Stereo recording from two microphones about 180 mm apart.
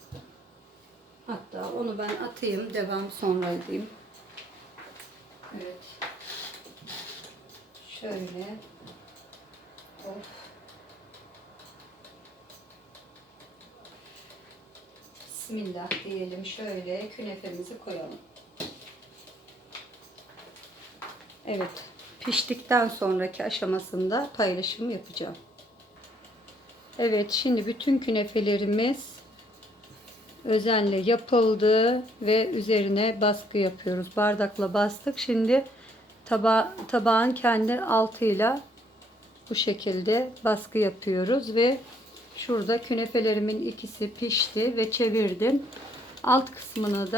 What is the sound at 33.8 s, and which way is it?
Speech, 15° left (ahead or behind).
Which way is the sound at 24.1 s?
20° left (ahead or behind).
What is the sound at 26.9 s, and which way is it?
Speech, 20° left (ahead or behind).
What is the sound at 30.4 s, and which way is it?
A woman's voice, 30° left (ahead or behind).